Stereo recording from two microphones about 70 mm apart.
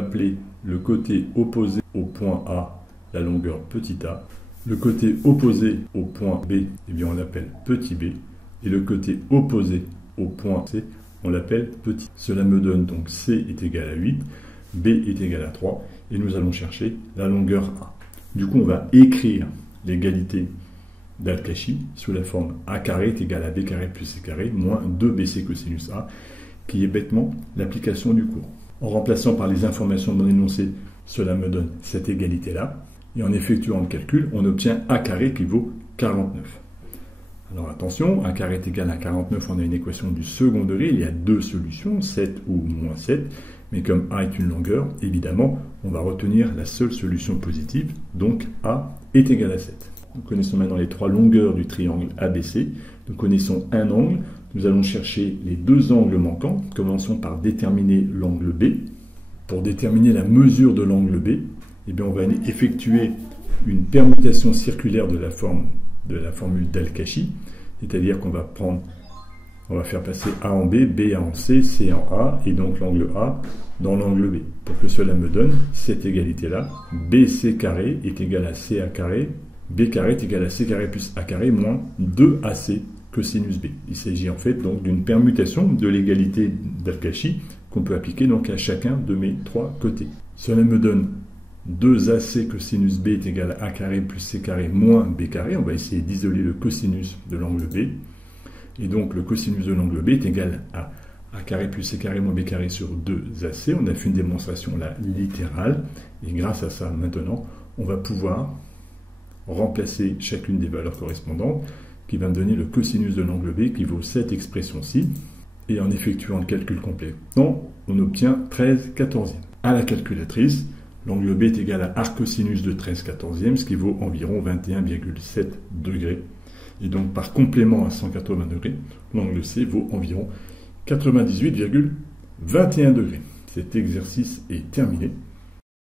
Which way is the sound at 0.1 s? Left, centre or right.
Left.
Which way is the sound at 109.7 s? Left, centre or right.
Left.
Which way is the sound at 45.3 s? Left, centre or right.
Left.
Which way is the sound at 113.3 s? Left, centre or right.
Left.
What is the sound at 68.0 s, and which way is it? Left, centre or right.
Speech, left.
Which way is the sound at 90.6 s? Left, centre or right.
Left.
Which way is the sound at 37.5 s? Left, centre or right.
Left.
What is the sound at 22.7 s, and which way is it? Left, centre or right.
Speech, left.